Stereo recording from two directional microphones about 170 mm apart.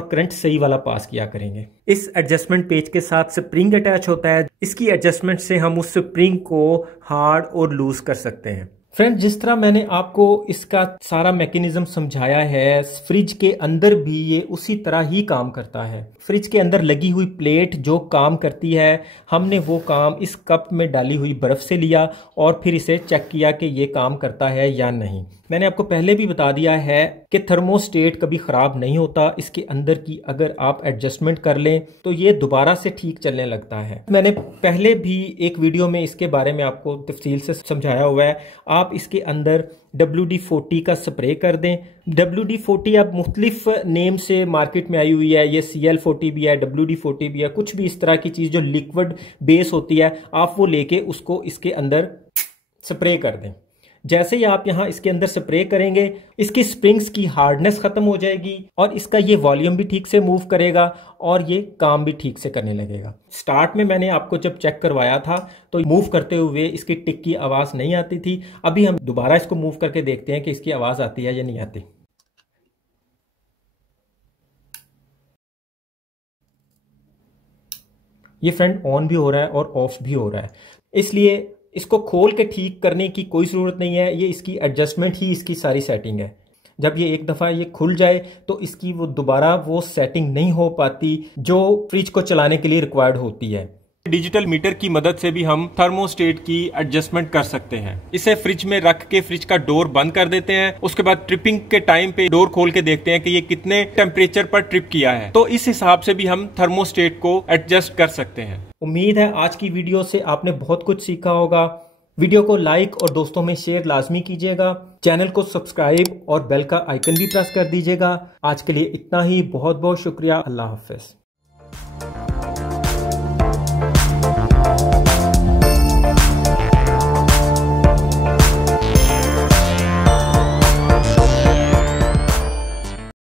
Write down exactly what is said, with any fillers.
Current सही वाला पास किया करेंगे। इस एडजस्टमेंट पेज के साथ स्प्रिंग अटैच होता है। इसकी एडजस्टमेंट से हम उस स्प्रिंग को हार्ड और लूज कर सकते हैं। फ्रेंड, जिस तरह मैंने आपको इसका सारा मैकेनिज्म समझाया है, फ्रिज के अंदर भी ये उसी तरह ही काम करता है। फ्रिज के अंदर लगी हुई प्लेट जो काम करती है, हमने वो काम इस कप में डाली हुई बर्फ़ से लिया और फिर इसे चेक किया कि ये काम करता है या नहीं। मैंने आपको पहले भी बता दिया है कि थर्मोस्टेट कभी ख़राब नहीं होता। इसके अंदर की अगर आप एडजस्टमेंट कर लें तो ये दोबारा से ठीक चलने लगता है। मैंने पहले भी एक वीडियो में इसके बारे में आपको तफसील से समझाया हुआ है। आप इसके अंदर डब्ल्यू डी फोर्टी का स्प्रे कर दें। डब्ल्यू डी फोर्टी अब मुख्तलिफ नेम से मार्केट में आई हुई है। ये सी एल फोर्टी भी है, डब्ल्यू डी फोर्टी भी है, कुछ भी इस तरह की चीज़ जो लिक्विड बेस होती है, आप वो लेके उसको इसके अंदर स्प्रे कर दें। जैसे ही आप यहाँ इसके अंदर स्प्रे करेंगे, इसकी स्प्रिंग्स की हार्डनेस खत्म हो जाएगी और इसका ये वॉल्यूम भी ठीक से मूव करेगा और ये काम भी ठीक से करने लगेगा। स्टार्ट में मैंने आपको जब चेक करवाया था तो मूव करते हुए इसकी टिक की आवाज़ नहीं आती थी। अभी हम दोबारा इसको मूव करके देखते हैं कि इसकी आवाज़ आती है या नहीं आती। ये फ्रेंड ऑन भी हो रहा है और ऑफ भी हो रहा है, इसलिए इसको खोल के ठीक करने की कोई ज़रूरत नहीं है। ये इसकी एडजस्टमेंट ही इसकी सारी सेटिंग है। जब ये एक दफ़ा ये खुल जाए तो इसकी वो दोबारा वो सेटिंग नहीं हो पाती जो फ्रिज को चलाने के लिए रिक्वायर्ड होती है। डिजिटल मीटर की मदद से भी हम थर्मोस्टेट की एडजस्टमेंट कर सकते हैं। इसे फ्रिज में रख के फ्रिज का डोर बंद कर देते हैं। उसके बाद ट्रिपिंग के टाइम पे डोर खोल के देखते हैं कि ये कितने टेम्परेचर पर ट्रिप किया है, तो इस हिसाब से भी हम थर्मोस्टेट को एडजस्ट कर सकते हैं। उम्मीद है आज की वीडियो से आपने बहुत कुछ सीखा होगा। वीडियो को लाइक और दोस्तों में शेयर लाजमी कीजिएगा। चैनल को सब्सक्राइब और बेल का आइकन भी प्रेस कर दीजिएगा। आज के लिए इतना ही। बहुत बहुत शुक्रिया। अल्लाह हाफिज।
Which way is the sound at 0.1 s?
40° left (ahead or behind).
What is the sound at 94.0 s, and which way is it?
Speech, 5° right (ahead or behind).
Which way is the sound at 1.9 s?
25° right (ahead or behind).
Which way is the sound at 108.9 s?
40° left (ahead or behind).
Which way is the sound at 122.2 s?
Centre (ahead or behind).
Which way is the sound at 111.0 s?
30° left (ahead or behind).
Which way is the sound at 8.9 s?
30° left (ahead or behind).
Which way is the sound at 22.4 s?
30° left (ahead or behind).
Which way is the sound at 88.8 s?
20° left (ahead or behind).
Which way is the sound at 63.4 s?
40° left (ahead or behind).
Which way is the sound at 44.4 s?
25° left (ahead or behind).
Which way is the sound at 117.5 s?
25° left (ahead or behind).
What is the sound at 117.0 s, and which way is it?
Speech, centre (ahead or behind).